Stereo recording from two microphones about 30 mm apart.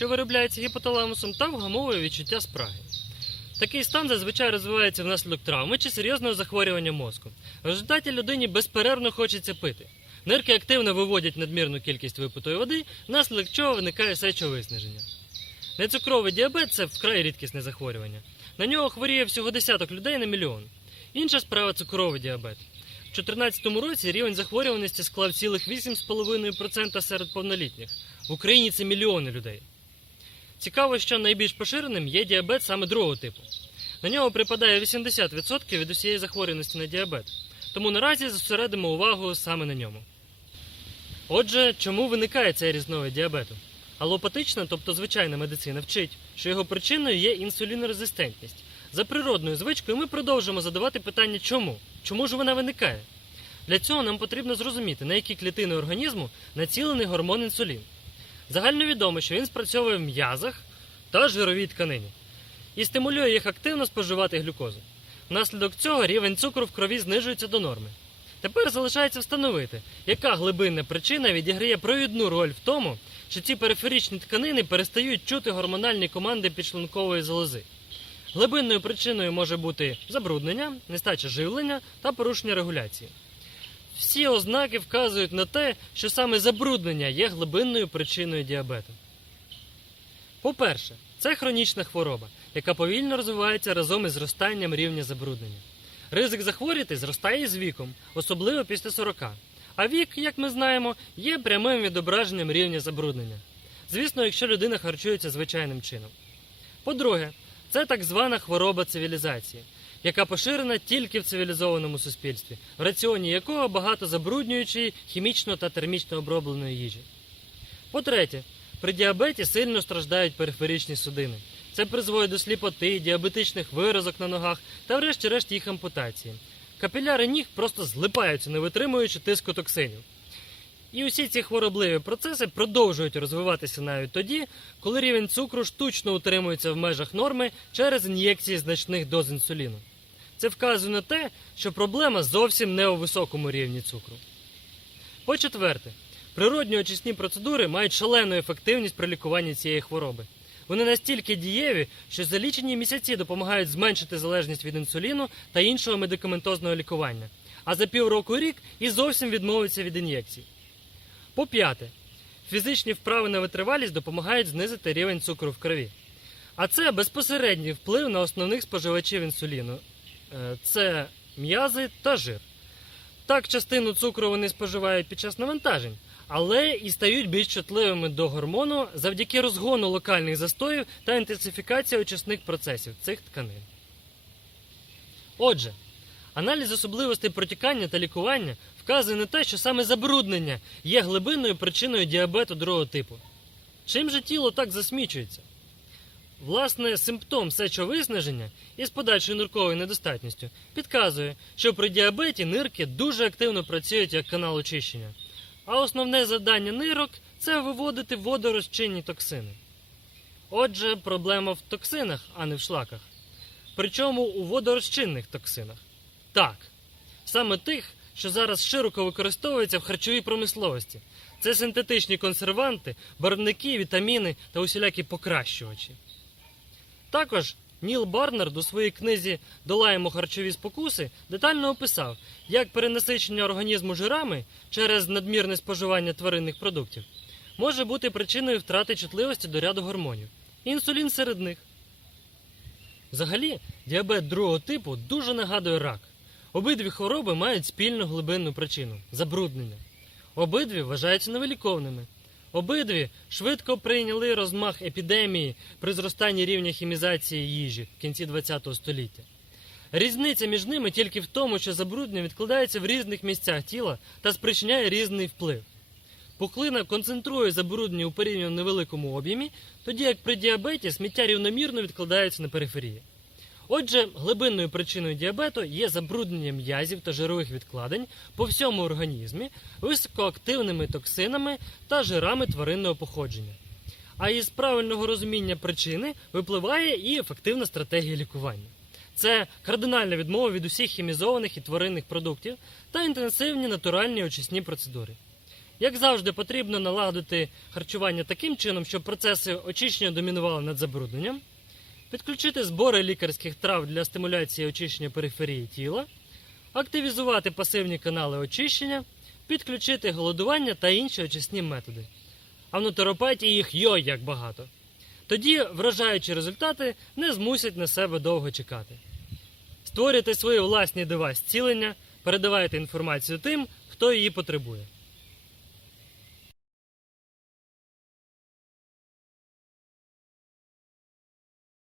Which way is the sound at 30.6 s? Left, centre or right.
Centre.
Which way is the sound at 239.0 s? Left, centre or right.
Centre.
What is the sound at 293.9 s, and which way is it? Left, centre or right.
Speech, centre.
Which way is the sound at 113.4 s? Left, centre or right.
Centre.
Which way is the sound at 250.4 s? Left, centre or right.
Centre.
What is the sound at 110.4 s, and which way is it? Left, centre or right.
Speech, centre.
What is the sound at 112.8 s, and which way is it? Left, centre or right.
Speech, centre.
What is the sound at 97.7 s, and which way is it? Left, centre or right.
Speech, centre.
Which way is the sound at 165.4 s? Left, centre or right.
Left.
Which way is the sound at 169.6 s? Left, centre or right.
Centre.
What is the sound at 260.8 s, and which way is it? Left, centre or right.
Speech, centre.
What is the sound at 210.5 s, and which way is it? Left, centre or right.
Speech, centre.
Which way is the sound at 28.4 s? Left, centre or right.
Centre.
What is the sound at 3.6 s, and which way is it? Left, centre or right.
Speech, centre.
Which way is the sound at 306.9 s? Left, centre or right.
Centre.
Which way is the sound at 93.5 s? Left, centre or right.
Centre.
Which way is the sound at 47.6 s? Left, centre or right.
Centre.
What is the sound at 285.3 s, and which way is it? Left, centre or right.
Speech, centre.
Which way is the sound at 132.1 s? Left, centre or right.
Centre.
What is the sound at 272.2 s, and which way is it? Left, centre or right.
Speech, centre.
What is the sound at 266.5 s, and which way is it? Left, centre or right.
Speech, centre.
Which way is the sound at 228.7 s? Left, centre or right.
Centre.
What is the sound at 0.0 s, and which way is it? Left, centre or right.
Speech, centre.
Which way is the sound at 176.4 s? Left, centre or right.
Centre.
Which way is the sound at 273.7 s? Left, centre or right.
Centre.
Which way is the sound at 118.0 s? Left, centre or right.
Centre.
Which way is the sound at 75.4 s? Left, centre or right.
Centre.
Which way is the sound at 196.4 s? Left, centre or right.
Centre.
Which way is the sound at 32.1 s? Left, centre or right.
Centre.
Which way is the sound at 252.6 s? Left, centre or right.
Centre.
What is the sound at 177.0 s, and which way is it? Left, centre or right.
Speech, centre.